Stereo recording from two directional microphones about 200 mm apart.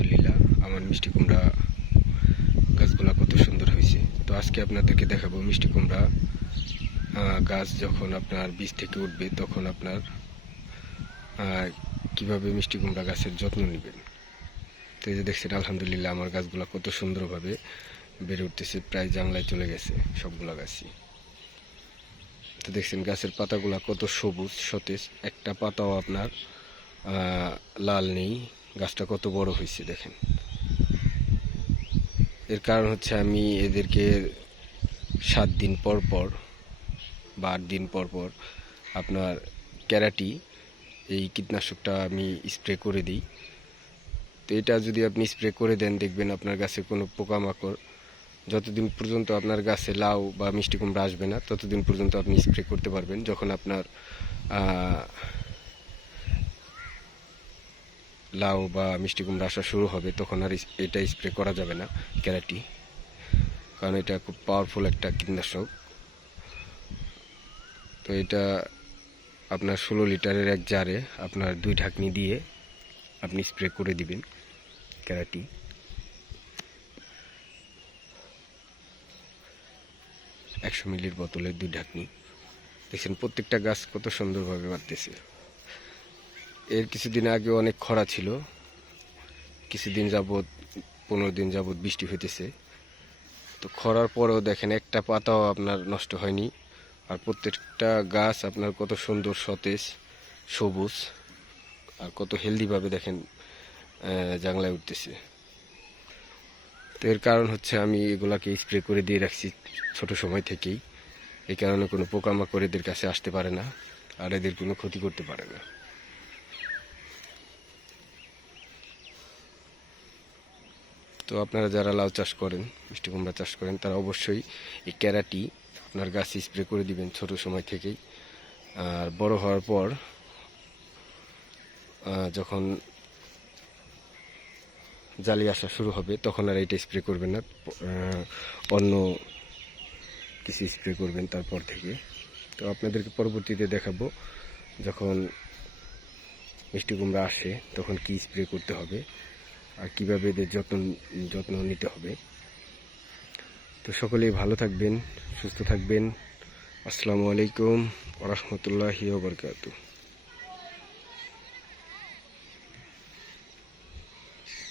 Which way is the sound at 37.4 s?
Centre (ahead or behind).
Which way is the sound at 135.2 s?
15° left (ahead or behind).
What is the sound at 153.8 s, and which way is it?
Speech, 10° left (ahead or behind).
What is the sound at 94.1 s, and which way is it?
Speech, centre (ahead or behind).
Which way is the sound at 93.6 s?
Centre (ahead or behind).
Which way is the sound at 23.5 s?
5° left (ahead or behind).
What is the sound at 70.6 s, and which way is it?
Speech, centre (ahead or behind).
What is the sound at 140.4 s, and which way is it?
Speech, 10° left (ahead or behind).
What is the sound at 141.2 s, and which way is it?
Speech, 10° left (ahead or behind).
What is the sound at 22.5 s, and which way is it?
Speech, centre (ahead or behind).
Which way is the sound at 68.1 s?
Centre (ahead or behind).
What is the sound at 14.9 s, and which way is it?
Speech, centre (ahead or behind).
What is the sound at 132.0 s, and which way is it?
Speech, centre (ahead or behind).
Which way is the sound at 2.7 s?
Centre (ahead or behind).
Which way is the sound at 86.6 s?
Centre (ahead or behind).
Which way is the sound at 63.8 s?
Centre (ahead or behind).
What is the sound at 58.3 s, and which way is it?
Speech, centre (ahead or behind).